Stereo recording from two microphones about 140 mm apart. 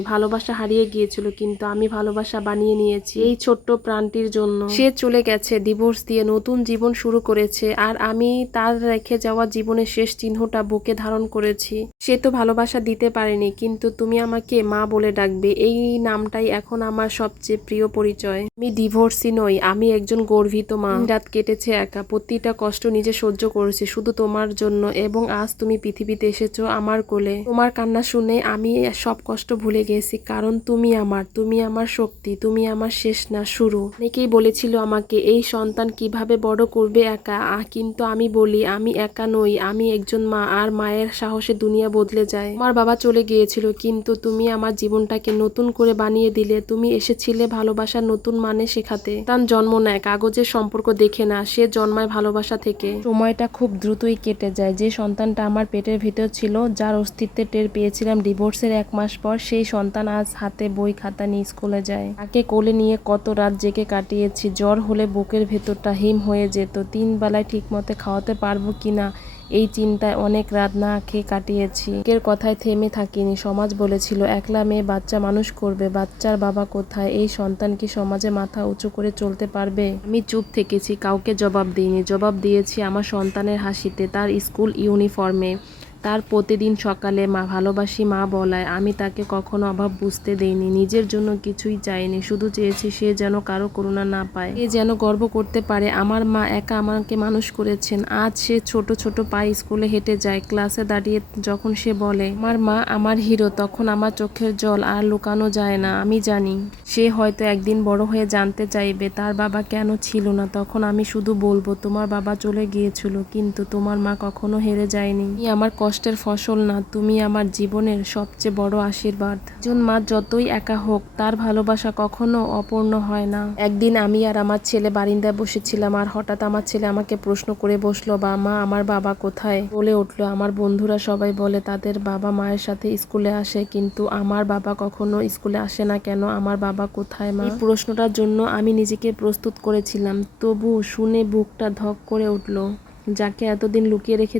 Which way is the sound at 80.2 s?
10° left (ahead or behind).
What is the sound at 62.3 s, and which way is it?
A woman's voice, 20° left (ahead or behind).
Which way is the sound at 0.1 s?
15° left (ahead or behind).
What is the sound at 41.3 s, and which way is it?
Speech, 15° left (ahead or behind).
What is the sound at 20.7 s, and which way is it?
Speech, 10° left (ahead or behind).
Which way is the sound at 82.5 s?
10° left (ahead or behind).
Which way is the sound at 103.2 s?
20° left (ahead or behind).